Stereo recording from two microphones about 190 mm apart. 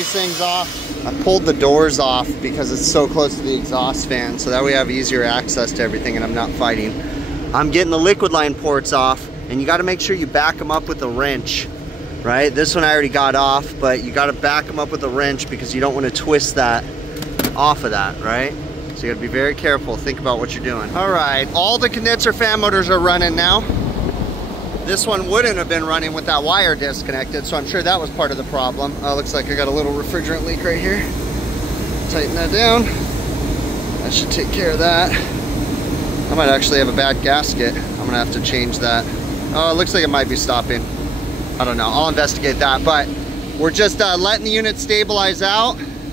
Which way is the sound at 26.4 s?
20° left (ahead or behind).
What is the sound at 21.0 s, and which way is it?
Speech, 10° left (ahead or behind).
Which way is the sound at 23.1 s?
20° left (ahead or behind).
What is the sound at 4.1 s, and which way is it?
Speech, 5° left (ahead or behind).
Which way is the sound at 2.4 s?
20° left (ahead or behind).